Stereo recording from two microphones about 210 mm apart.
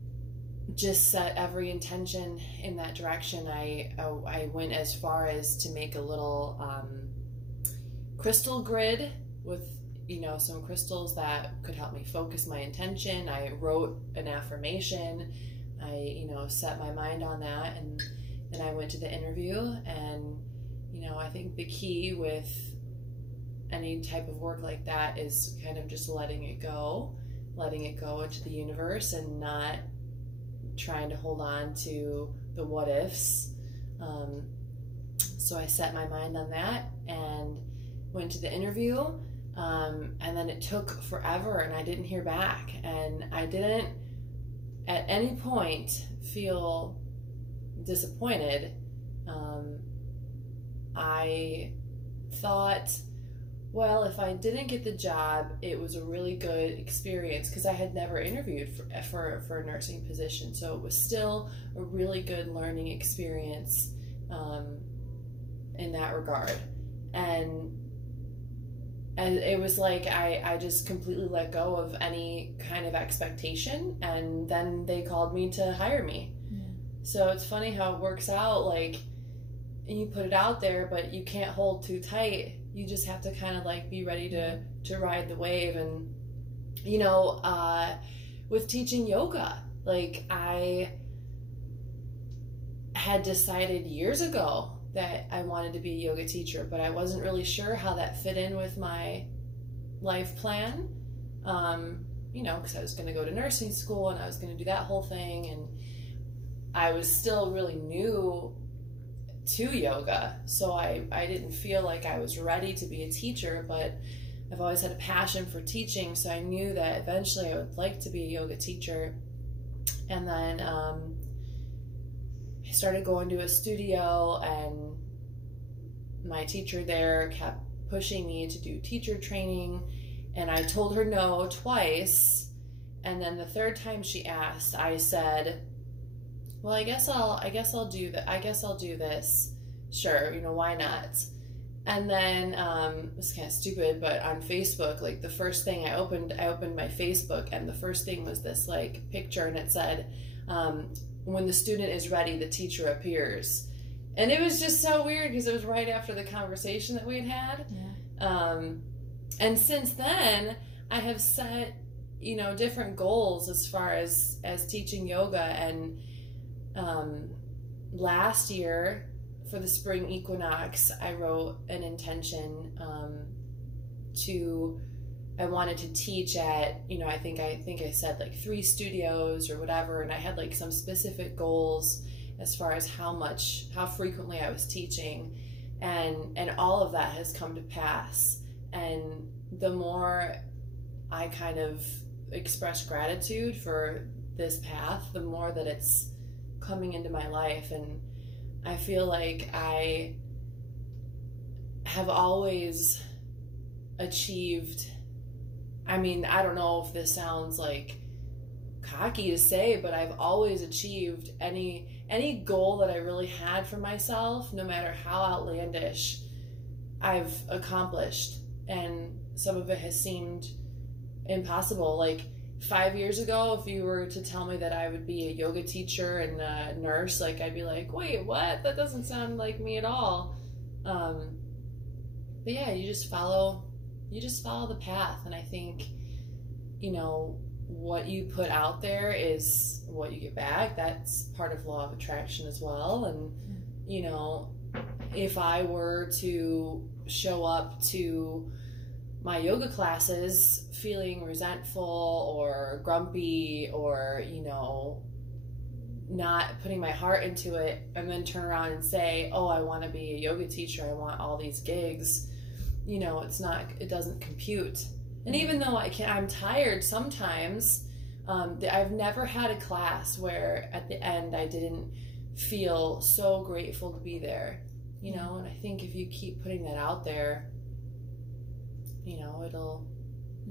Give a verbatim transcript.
just set every intention in that direction. I, I went as far as to make a little um, crystal grid with, you know, some crystals that could help me focus my intention. I wrote an affirmation. I, you know, set my mind on that, and then I went to the interview. And, you know, I think the key with any type of work like that is kind of just letting it go, letting it go into the universe, and not trying to hold on to the what ifs. Um, so I set my mind on that and went to the interview, um, and then it took forever and I didn't hear back, and I didn't at any point feel disappointed. Um, I thought, well, if I didn't get the job, it was a really good experience, because I had never interviewed for, for for a nursing position. So it was still a really good learning experience um, in that regard. And and it was like I, I just completely let go of any kind of expectation, and then they called me to hire me. Yeah. So it's funny how it works out, like, you put it out there, but you can't hold too tight. You just have to kind of like be ready to, to ride the wave. And, you know, uh, with teaching yoga, like I had decided years ago that I wanted to be a yoga teacher, but I wasn't really sure how that fit in with my life plan. Um, you know, because I was going to go to nursing school and I was going to do that whole thing. And I was still really new to yoga, so I, I didn't feel like I was ready to be a teacher, but I've always had a passion for teaching, so I knew that eventually I would like to be a yoga teacher. And then um, I started going to a studio, and my teacher there kept pushing me to do teacher training, and I told her no twice, and then the third time she asked, I said, well, I guess I'll, I guess I'll do that. I guess I'll do this. Sure. You know, why not? And then, um, it was kind of stupid, but on Facebook, like the first thing I opened, I opened my Facebook, and the first thing was this like picture, and it said, um, when the student is ready, the teacher appears. And it was just so weird, because it was right after the conversation that we had had. Yeah. Um, and since then I have set, you know, different goals as far as, as teaching yoga. And Um, last year for the spring equinox, I wrote an intention um, to, I wanted to teach at, you know, I think I think I said like three studios or whatever, and I had like some specific goals as far as how much, how frequently I was teaching, and and all of that has come to pass. And the more I kind of express gratitude for this path, the more that it's coming into my life. And I feel like I have always achieved, I mean, I don't know if this sounds like cocky to say, but I've always achieved any any goal that I really had for myself, no matter how outlandish, I've accomplished. And some of it has seemed impossible. Like five years ago, if you were to tell me that I would be a yoga teacher and a nurse, like I'd be like, wait, what? That doesn't sound like me at all. Um, but yeah, you just follow, you just follow the path. And I think, you know, what you put out there is what you get back. That's part of law of attraction as well. And, you know, if I were to show up to my yoga classes feeling resentful or grumpy or, you know, not putting my heart into it, and then turn around and say, oh, I want to be a yoga teacher, I want all these gigs, you know, it's not, it doesn't compute. And even though I can, I'm tired sometimes, um, I've never had a class where at the end I didn't feel so grateful to be there, you know. And I think if you keep putting that out there, you know, it'll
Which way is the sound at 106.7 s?
30° right (ahead or behind).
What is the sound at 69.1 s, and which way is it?
Speech, 30° right (ahead or behind).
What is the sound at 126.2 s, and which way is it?
Speech, 30° right (ahead or behind).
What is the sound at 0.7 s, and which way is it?
A woman's voice, 35° right (ahead or behind).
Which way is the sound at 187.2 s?
30° right (ahead or behind).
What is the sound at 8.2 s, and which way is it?
A woman's voice, 35° right (ahead or behind).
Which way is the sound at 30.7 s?
30° right (ahead or behind).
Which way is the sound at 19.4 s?
35° right (ahead or behind).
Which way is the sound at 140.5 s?
30° right (ahead or behind).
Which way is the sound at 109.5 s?
30° right (ahead or behind).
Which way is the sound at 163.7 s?
30° right (ahead or behind).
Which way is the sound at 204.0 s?
35° right (ahead or behind).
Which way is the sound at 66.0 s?
35° right (ahead or behind).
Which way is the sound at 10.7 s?
30° right (ahead or behind).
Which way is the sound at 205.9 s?
30° right (ahead or behind).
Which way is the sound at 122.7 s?
35° right (ahead or behind).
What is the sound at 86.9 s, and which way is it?
A woman's voice, 35° right (ahead or behind).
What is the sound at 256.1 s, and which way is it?
Speech, 30° right (ahead or behind).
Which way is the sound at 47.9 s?
35° right (ahead or behind).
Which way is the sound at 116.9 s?
35° right (ahead or behind).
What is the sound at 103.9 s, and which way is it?
A woman's voice, 30° right (ahead or behind).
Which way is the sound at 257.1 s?
30° right (ahead or behind).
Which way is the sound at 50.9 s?
35° right (ahead or behind).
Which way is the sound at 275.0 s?
30° right (ahead or behind).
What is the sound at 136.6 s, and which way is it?
Speech, 30° right (ahead or behind).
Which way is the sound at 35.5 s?
35° right (ahead or behind).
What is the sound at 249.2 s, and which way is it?
Speech, 30° right (ahead or behind).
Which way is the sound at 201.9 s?
35° right (ahead or behind).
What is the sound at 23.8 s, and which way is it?
A woman's voice, 35° right (ahead or behind).